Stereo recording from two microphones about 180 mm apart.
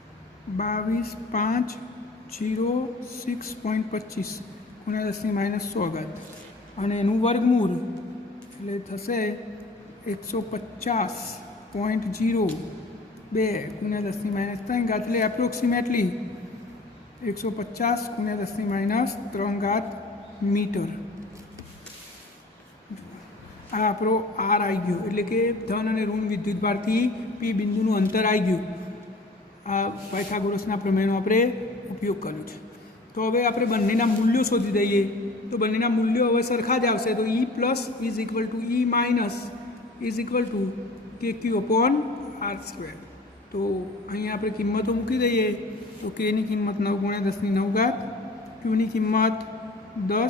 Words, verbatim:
बावीस पाँच zero six point पच्चीस गुण્યા दस ની माइनस सौ घात અને એનું વર્ગમૂળ એટલે થશે एक सौ पचास पॉइंट जीरो बे गुण્યા दस ની माइनस तीन घात એટલે एप्रोक्सिमेटली एक सौ पचास गुण્યા दस ની माइनस तीन घात मीटर। आ आपणो आर आई गयो એટલે કે ધન અને ઋણ વિદ્યુતભારથી પી બિંદુનું અંતર આવી ગયું। आ પાયથાગોરસના પ્રમેયનો આપણે ઉપયોગ કર્યો છે। तो હવે આપણે બંનેના મૂલ્યો શોધી દઈએ તો બંનેના મૂલ્યો હવે સરખા જ આવશે। તો E plus is equal to E minus is equal to के क्यू अपॉन आर स्क्वेर। तो અહીંયા આપણે કિંમતો મૂકી દઈએ तो के ની કિંમત नौ गुण્યા दस ની नौ घात, क्यू ની કિંમत दस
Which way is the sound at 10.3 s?
40° left (ahead or behind).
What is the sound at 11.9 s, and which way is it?
Speech, 50° left (ahead or behind).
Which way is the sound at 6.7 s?
35° left (ahead or behind).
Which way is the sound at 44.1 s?
60° left (ahead or behind).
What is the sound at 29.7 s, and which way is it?
A man's voice, 45° left (ahead or behind).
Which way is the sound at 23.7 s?
50° left (ahead or behind).